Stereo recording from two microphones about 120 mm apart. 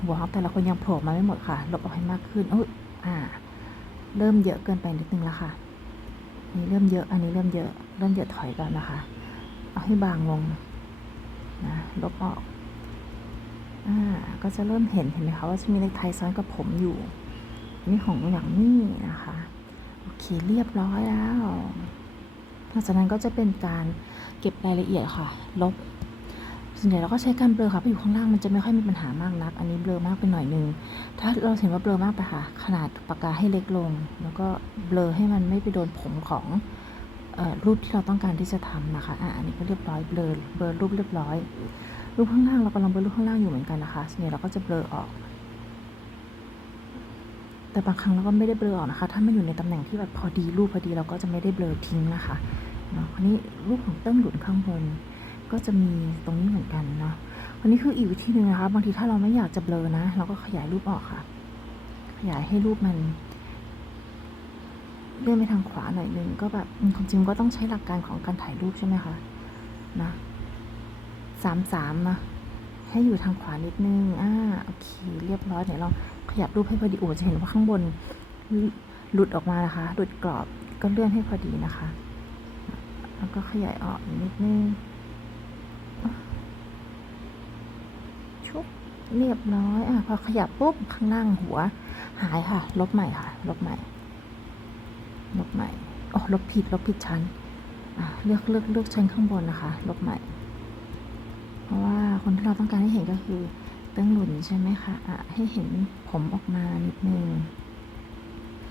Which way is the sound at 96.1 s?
25° left (ahead or behind).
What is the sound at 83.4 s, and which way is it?
Speech, 25° left (ahead or behind).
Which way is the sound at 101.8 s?
25° left (ahead or behind).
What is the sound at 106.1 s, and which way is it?
A woman's voice, 20° left (ahead or behind).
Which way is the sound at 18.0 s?
20° left (ahead or behind).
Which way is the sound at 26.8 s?
30° left (ahead or behind).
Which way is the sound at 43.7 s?
25° left (ahead or behind).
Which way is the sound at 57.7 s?
20° left (ahead or behind).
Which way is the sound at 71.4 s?
25° left (ahead or behind).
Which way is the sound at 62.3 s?
25° left (ahead or behind).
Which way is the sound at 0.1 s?
25° left (ahead or behind).